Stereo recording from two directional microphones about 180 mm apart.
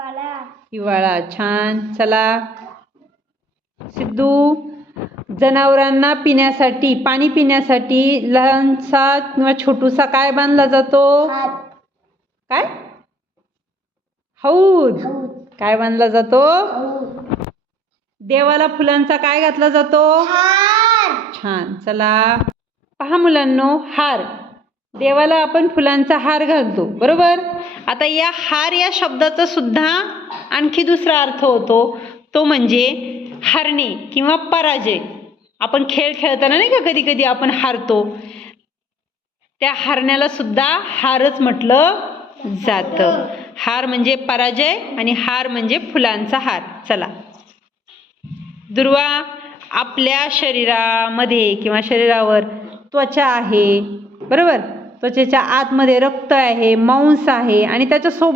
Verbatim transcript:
हिवाळा. छान. चला सिद्धू, जनावरांना पिण्यासाठी, पाणी पिण्यासाठी लहानसा किंवा छोटूसा काय बांधला जातो? काय? हौद. काय बांधला जातो? देवाला फुलांचा काय घातला जातो? छान. चला पहा मुलांनो, हार. देवाला आपण फुलांचा हार घालतो, बरोबर. आता या हार या शब्दाचा सुद्धा आणखी दुसरा अर्थ होतो, तो म्हणजे हारणे किंवा पराजय. आपण खेळ खेळताना नाही का कधी कधी आपण हारतो, त्या हारण्याला सुद्धा हारच म्हटलं जातं. हार म्हणजे पराजय आणि हार म्हणजे फुलांचा हार. चला दुर्वा, आपल्या शरीरामध्ये किंवा शरीरावर त्वचा आहे, बरोबर. त्वचेच्या आतमध्ये रक्त आहे, मांस आहे आणि त्याच्या सोबत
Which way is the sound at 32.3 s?
Centre (ahead or behind).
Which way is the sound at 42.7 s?
Centre (ahead or behind).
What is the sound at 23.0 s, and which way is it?
A woman's voice, 5° right (ahead or behind).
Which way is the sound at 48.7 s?
Centre (ahead or behind).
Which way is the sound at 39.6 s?
5° left (ahead or behind).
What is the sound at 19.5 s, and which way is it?
Speech, 25° right (ahead or behind).